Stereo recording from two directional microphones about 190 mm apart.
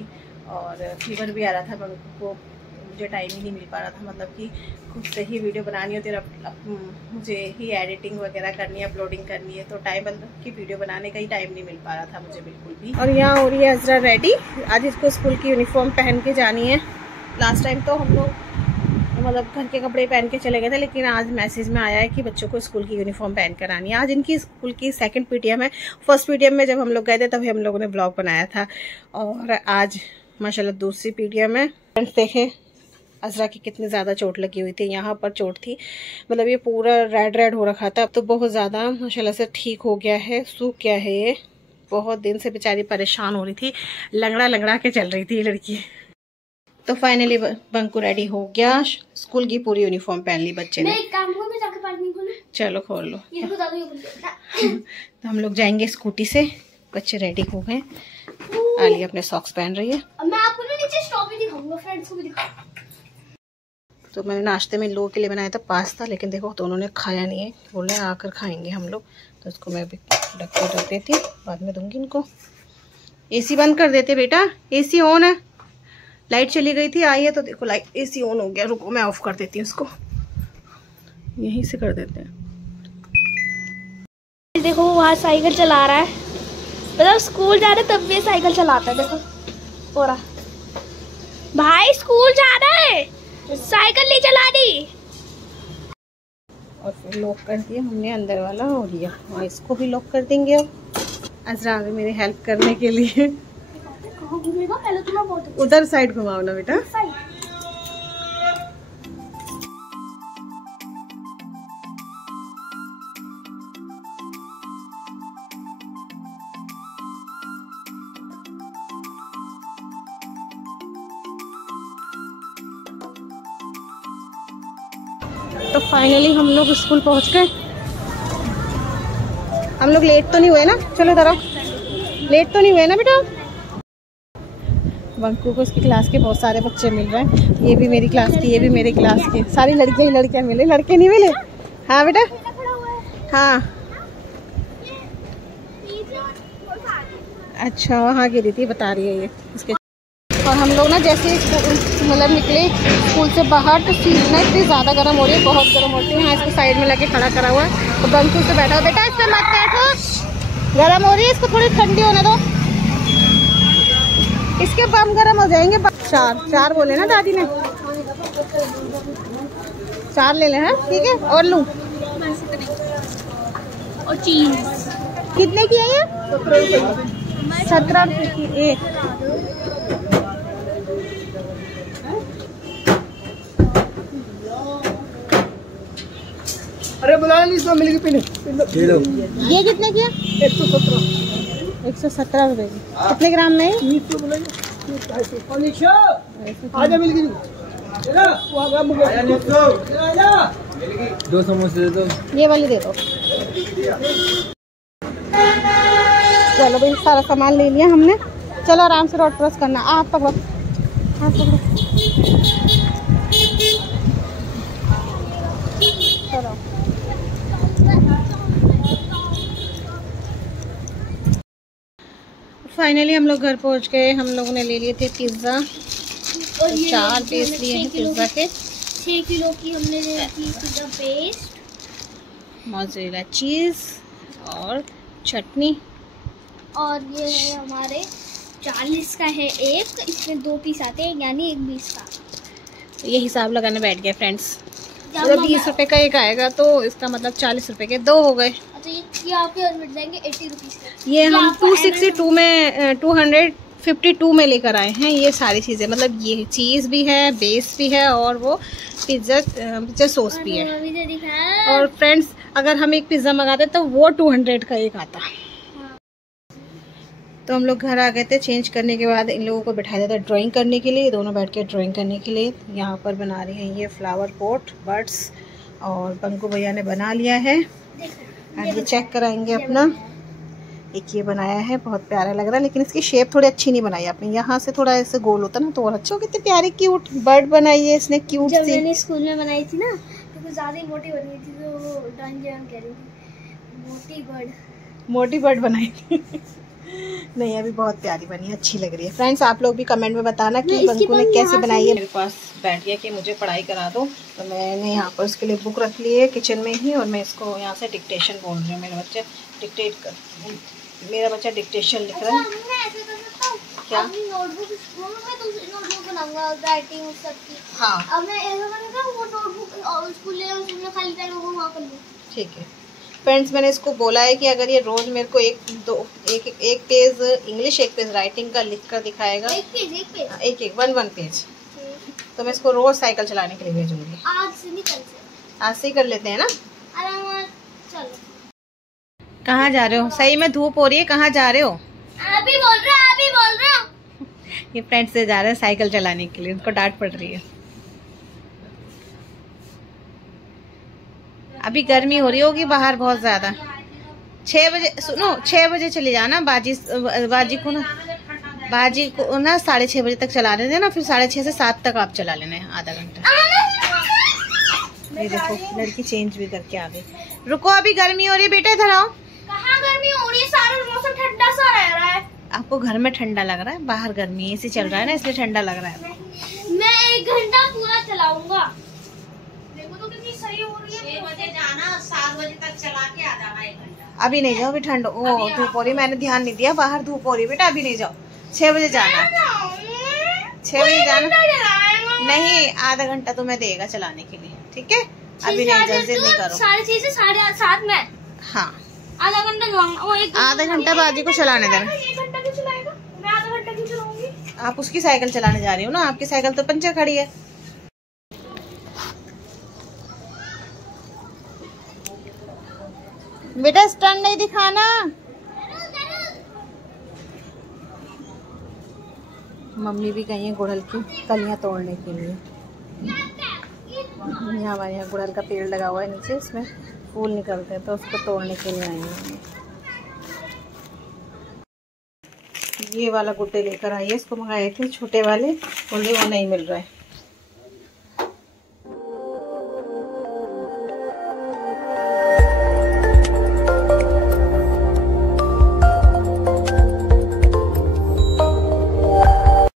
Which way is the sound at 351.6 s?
15° right (ahead or behind).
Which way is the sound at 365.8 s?
10° right (ahead or behind).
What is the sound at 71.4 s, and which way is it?
Speech, 5° right (ahead or behind).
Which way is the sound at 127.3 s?
5° left (ahead or behind).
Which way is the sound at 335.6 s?
5° right (ahead or behind).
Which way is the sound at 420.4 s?
5° right (ahead or behind).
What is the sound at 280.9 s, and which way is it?
A woman's voice, centre (ahead or behind).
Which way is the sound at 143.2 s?
15° left (ahead or behind).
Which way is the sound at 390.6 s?
10° right (ahead or behind).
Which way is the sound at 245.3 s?
10° left (ahead or behind).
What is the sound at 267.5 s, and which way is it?
A woman's voice, 5° right (ahead or behind).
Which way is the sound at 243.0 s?
10° right (ahead or behind).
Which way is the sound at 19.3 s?
Centre (ahead or behind).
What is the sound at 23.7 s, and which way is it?
A man's voice, 10° right (ahead or behind).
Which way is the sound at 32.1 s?
10° left (ahead or behind).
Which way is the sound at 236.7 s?
25° right (ahead or behind).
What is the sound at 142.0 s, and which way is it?
Speech, centre (ahead or behind).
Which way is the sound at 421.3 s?
15° right (ahead or behind).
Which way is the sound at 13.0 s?
10° right (ahead or behind).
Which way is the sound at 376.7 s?
60° right (ahead or behind).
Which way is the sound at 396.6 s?
60° right (ahead or behind).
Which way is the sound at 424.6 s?
10° right (ahead or behind).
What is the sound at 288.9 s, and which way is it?
Child singing, 55° left (ahead or behind).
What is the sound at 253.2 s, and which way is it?
A woman's voice, 5° right (ahead or behind).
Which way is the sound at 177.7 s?
15° right (ahead or behind).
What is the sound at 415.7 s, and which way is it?
Children playing, 5° right (ahead or behind).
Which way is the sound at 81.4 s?
5° right (ahead or behind).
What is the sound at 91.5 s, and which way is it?
A woman's voice, 5° right (ahead or behind).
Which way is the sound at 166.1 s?
20° right (ahead or behind).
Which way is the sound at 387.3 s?
5° right (ahead or behind).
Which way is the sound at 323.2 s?
5° right (ahead or behind).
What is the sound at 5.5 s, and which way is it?
A woman's voice, 5° right (ahead or behind).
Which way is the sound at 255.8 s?
5° left (ahead or behind).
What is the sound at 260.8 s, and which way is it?
Child singing, 65° right (ahead or behind).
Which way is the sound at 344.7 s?
15° right (ahead or behind).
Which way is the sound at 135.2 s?
10° right (ahead or behind).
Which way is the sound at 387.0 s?
5° left (ahead or behind).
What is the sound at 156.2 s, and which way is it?
A woman's voice, 5° right (ahead or behind).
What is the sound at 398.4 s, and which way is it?
A woman's voice, 20° right (ahead or behind).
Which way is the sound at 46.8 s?
5° right (ahead or behind).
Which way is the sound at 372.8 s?
5° right (ahead or behind).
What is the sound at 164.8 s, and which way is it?
Speech, 10° left (ahead or behind).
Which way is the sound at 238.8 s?
60° right (ahead or behind).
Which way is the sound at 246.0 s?
5° right (ahead or behind).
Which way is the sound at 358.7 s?
15° right (ahead or behind).